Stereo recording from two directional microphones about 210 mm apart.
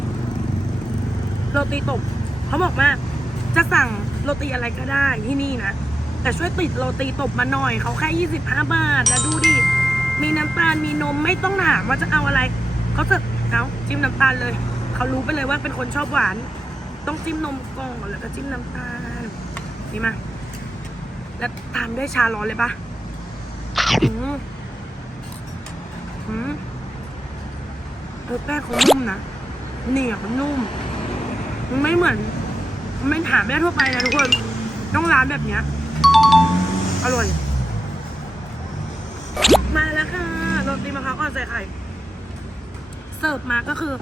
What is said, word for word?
โรตีตบเขาบอกว่าจะสั่งโรตีอะไรก็ได้ที่นี่นะแต่ช่วยติดโรตีตบมาหน่อยเขาแค่ยี่สิบห้าบาทแล้วดูดิมีน้ำตาลมีนมไม่ต้องถามว่าจะเอาอะไรเขาจะเอาจิ้มน้ำตาลเลยเขารู้ไปเลยว่าเป็นคนชอบหวานต้องจิ้มนมก่อนแล้วก็จิ้มน้ำตาลนี่มาแล้วตามด้วยชาร้อนเลยปะอืมอืมเออแป้งเขานุ่มนะเหนียวนุ่มมันไม่เหมือนมันไม่หาไม่ได้ทั่วไปนะทุกคนต้องร้านแบบเนี้ยอร่อยมาแล้วค่ะโรตีมะพร้าวอ่อนใส่ไข่เสิร์ฟมาก็คือ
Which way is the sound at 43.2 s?
5° left (ahead or behind).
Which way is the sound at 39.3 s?
Centre (ahead or behind).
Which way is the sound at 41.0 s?
Centre (ahead or behind).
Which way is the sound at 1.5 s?
5° left (ahead or behind).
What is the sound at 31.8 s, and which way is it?
Speech, 5° left (ahead or behind).